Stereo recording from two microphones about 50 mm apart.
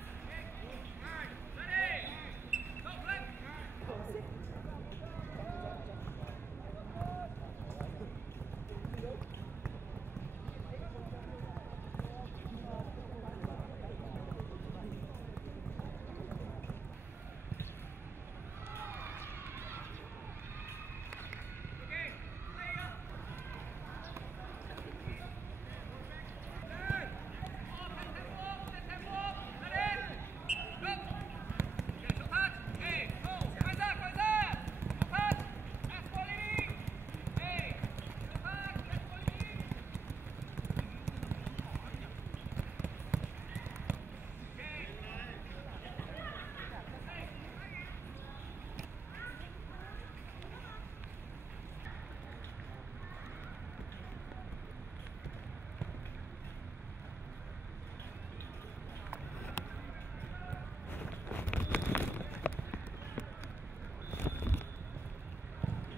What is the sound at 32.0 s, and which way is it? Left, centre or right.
Run, right.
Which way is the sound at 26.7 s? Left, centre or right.
Right.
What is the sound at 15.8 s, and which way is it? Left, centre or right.
Clip-clop, left.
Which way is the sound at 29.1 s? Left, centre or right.
Right.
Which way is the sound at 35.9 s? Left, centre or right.
Right.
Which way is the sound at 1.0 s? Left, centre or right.
Centre.